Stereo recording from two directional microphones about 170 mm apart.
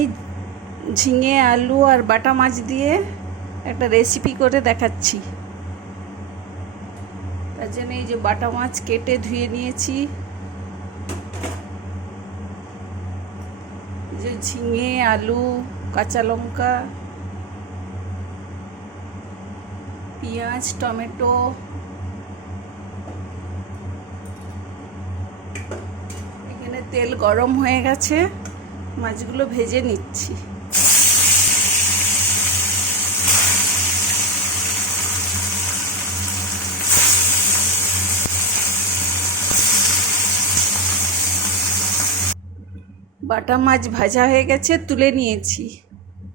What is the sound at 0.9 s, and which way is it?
A woman's voice, 50° right (ahead or behind).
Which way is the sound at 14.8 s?
60° right (ahead or behind).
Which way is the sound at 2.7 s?
40° right (ahead or behind).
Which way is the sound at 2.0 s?
65° right (ahead or behind).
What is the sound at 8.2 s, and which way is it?
A woman's voice, 45° right (ahead or behind).